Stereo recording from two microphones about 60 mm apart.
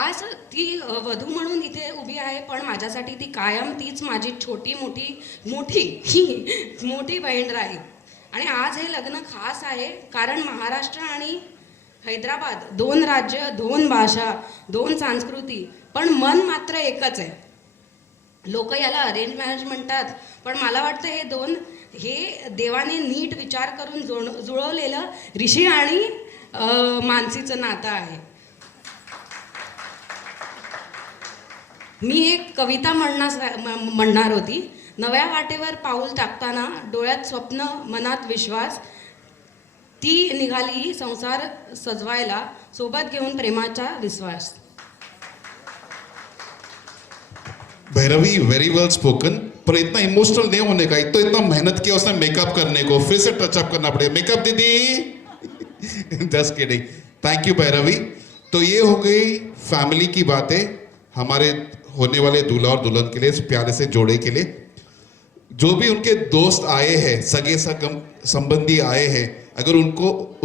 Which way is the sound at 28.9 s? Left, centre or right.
Left.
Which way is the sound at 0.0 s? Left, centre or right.
Left.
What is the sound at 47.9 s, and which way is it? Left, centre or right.
A man's voice, left.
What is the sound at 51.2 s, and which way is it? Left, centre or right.
A man's voice, left.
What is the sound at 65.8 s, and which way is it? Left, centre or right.
A man's voice, left.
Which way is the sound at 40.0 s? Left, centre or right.
Left.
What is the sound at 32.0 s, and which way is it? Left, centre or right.
A woman's voice, left.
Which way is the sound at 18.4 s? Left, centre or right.
Left.